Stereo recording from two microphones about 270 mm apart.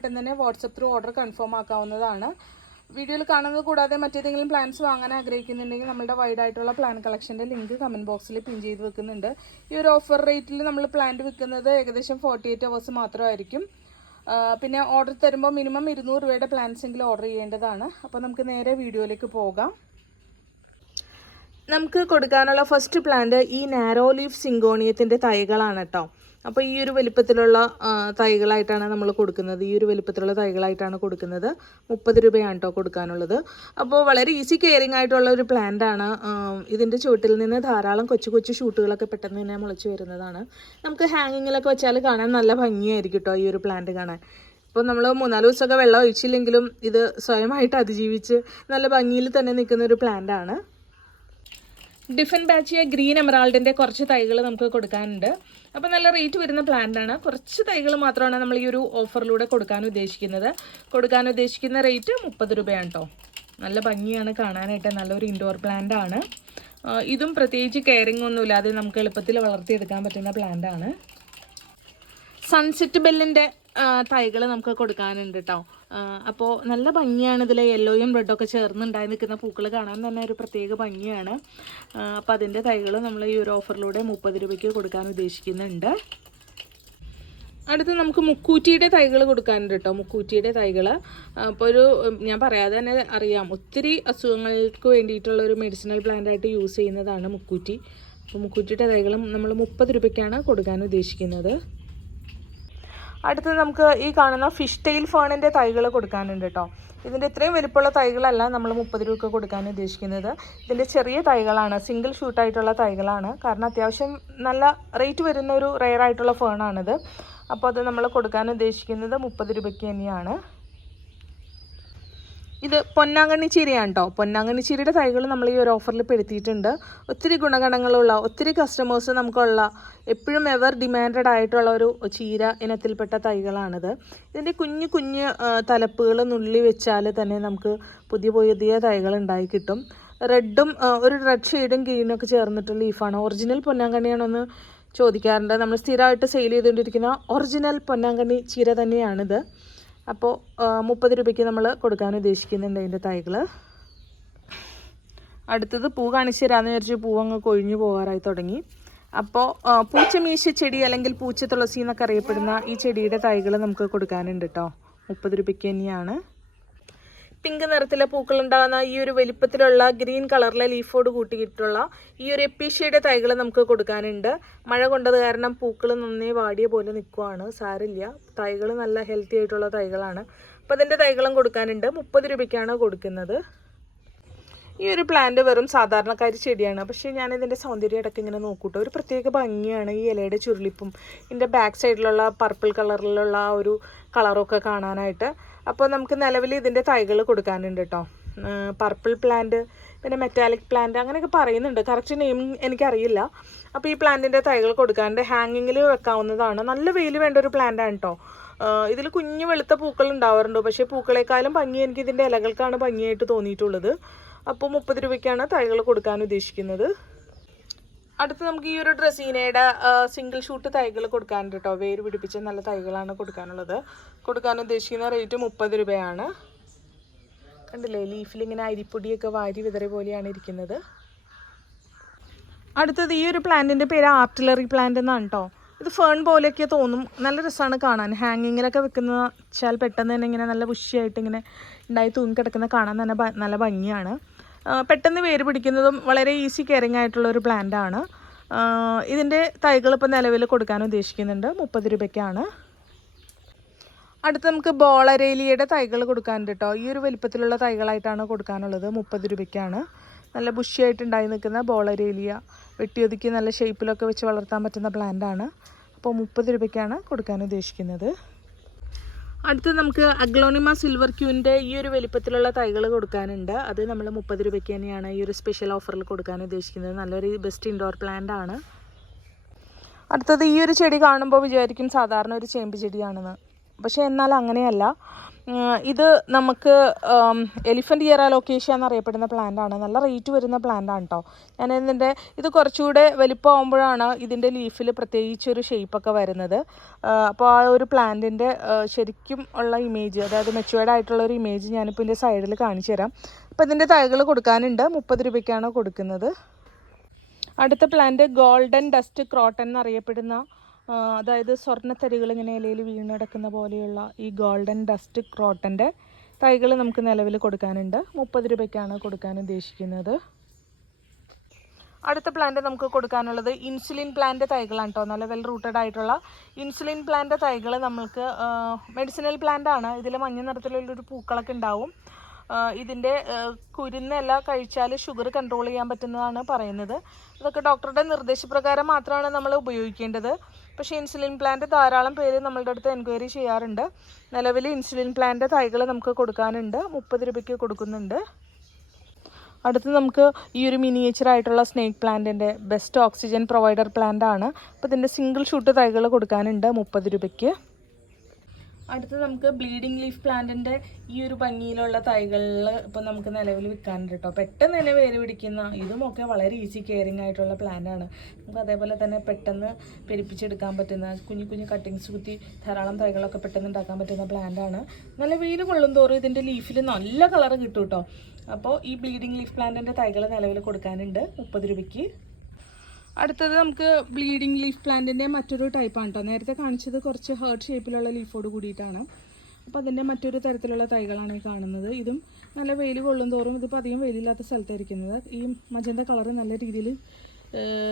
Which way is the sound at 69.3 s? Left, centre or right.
Centre.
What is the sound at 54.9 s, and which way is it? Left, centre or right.
Speech, centre.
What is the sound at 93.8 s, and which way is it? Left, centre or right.
Speech, centre.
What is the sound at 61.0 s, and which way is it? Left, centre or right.
Speech, centre.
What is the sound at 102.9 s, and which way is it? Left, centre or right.
A woman's voice, centre.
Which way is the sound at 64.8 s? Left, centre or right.
Right.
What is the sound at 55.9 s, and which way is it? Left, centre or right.
Speech, centre.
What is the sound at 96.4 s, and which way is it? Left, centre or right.
Speech, centre.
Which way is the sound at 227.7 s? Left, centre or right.
Centre.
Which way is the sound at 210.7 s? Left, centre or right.
Centre.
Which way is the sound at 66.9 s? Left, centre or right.
Centre.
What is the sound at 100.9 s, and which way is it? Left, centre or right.
Speech, centre.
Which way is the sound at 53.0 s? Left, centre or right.
Centre.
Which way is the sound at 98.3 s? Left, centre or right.
Right.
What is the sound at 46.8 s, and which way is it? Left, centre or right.
Speech, centre.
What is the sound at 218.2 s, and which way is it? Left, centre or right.
A woman's voice, centre.